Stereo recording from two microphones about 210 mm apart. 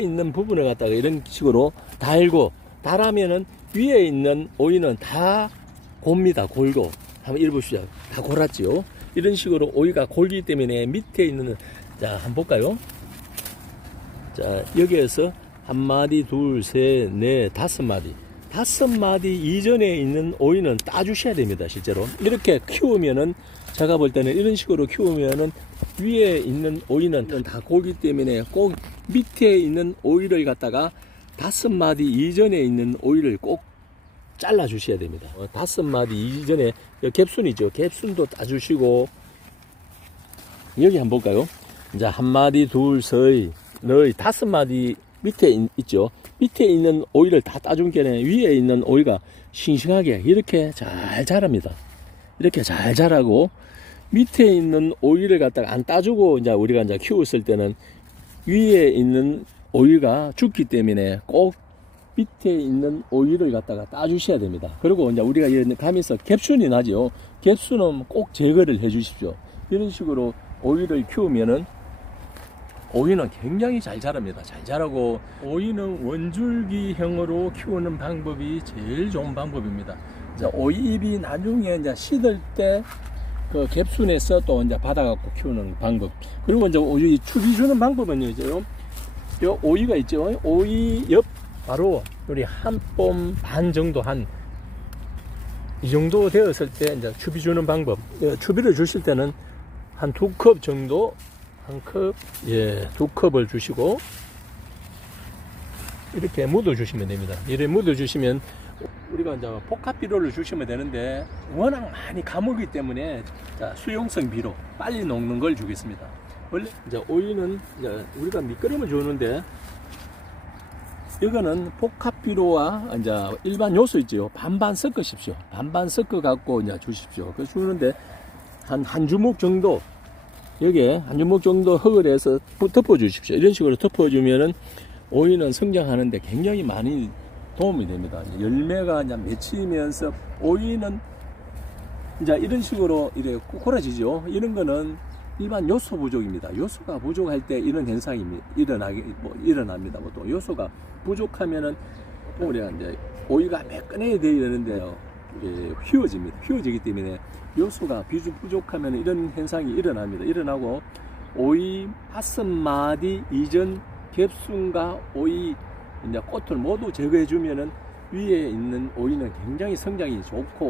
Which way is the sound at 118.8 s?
10° left (ahead or behind).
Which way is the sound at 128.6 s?
15° left (ahead or behind).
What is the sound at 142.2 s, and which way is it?
Speech, 5° left (ahead or behind).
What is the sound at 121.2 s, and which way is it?
Speech, 15° left (ahead or behind).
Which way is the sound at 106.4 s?
5° right (ahead or behind).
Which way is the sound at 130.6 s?
30° left (ahead or behind).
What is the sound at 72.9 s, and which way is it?
Speech, centre (ahead or behind).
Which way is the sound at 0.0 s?
25° left (ahead or behind).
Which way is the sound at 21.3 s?
35° left (ahead or behind).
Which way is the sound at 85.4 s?
25° left (ahead or behind).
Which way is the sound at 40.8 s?
35° left (ahead or behind).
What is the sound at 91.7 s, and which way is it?
Speech, 10° left (ahead or behind).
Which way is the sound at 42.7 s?
20° left (ahead or behind).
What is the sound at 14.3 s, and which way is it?
Speech, 40° left (ahead or behind).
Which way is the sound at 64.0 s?
25° left (ahead or behind).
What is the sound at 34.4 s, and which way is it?
Speech, 35° left (ahead or behind).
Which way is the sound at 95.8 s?
10° left (ahead or behind).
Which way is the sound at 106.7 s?
Centre (ahead or behind).